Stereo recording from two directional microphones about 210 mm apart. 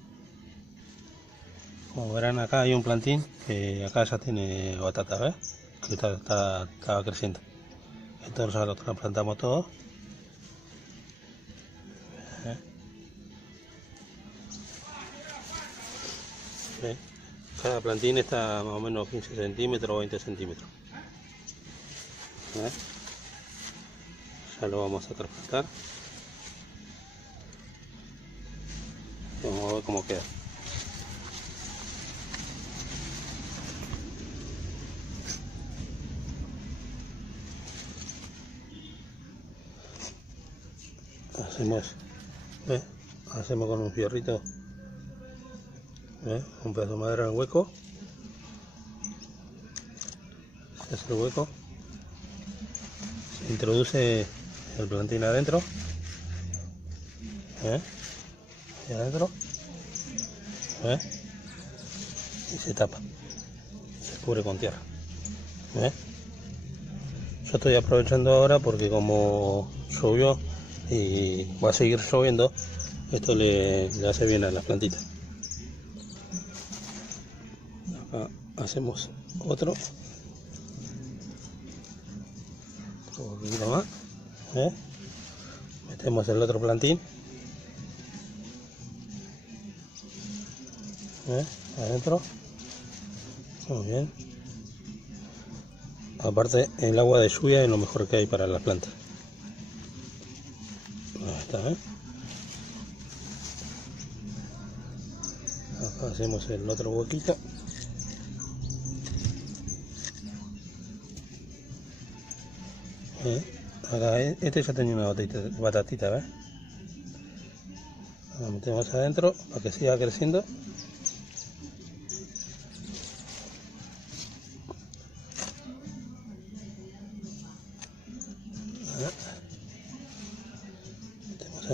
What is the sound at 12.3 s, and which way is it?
Music, 5° left (ahead or behind).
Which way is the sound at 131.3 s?
20° left (ahead or behind).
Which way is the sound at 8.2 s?
Centre (ahead or behind).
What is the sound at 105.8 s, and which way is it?
Speech, 20° left (ahead or behind).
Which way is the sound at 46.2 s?
5° left (ahead or behind).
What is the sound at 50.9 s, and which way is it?
Speech, 15° left (ahead or behind).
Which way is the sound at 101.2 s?
25° left (ahead or behind).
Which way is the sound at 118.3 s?
15° left (ahead or behind).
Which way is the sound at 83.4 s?
15° left (ahead or behind).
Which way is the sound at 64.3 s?
10° left (ahead or behind).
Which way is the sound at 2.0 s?
10° left (ahead or behind).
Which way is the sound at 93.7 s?
20° left (ahead or behind).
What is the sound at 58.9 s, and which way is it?
Speech, 5° left (ahead or behind).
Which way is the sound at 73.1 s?
30° left (ahead or behind).